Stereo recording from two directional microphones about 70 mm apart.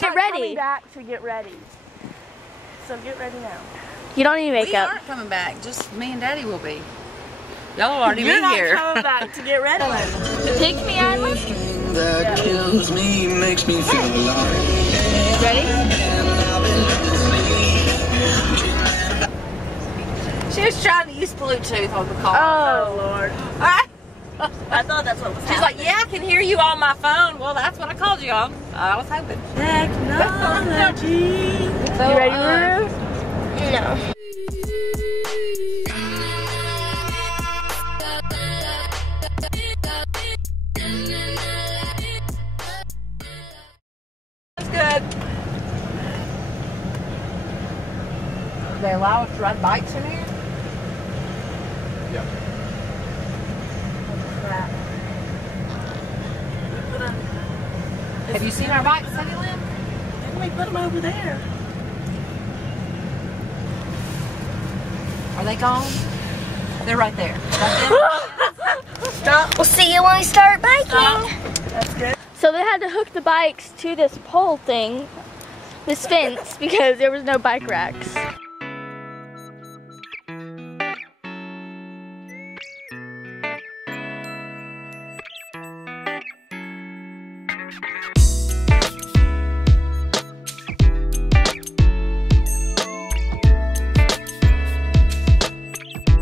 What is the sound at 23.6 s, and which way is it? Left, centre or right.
Speech, centre.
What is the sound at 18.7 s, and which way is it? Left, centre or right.
Music, left.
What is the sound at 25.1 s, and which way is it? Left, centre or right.
Speech, centre.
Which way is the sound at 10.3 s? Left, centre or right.
Left.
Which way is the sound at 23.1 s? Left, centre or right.
Centre.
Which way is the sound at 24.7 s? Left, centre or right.
Centre.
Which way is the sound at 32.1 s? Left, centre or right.
Left.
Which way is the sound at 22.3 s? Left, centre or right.
Right.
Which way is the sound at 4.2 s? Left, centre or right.
Centre.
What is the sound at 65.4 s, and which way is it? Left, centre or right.
A woman's voice, centre.